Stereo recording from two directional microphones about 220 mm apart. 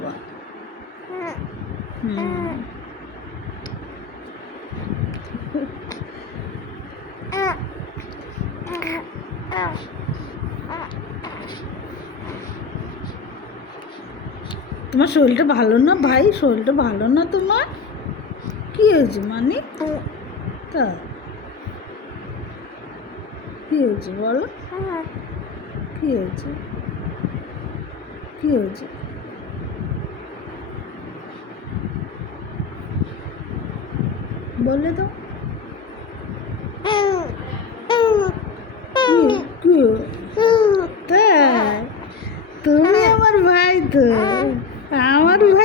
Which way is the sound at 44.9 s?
45° left (ahead or behind).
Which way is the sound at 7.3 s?
15° left (ahead or behind).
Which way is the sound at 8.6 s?
15° left (ahead or behind).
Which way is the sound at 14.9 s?
50° left (ahead or behind).